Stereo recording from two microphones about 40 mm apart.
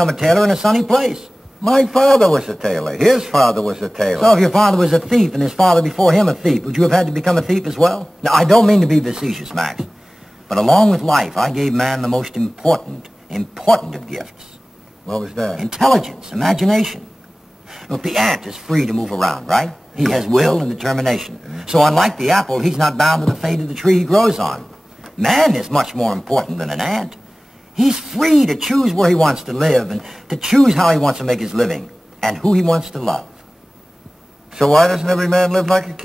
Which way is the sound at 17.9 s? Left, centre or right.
Left.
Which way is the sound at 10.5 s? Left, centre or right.
Centre.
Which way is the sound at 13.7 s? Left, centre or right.
Centre.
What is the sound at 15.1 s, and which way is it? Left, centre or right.
A man's voice, centre.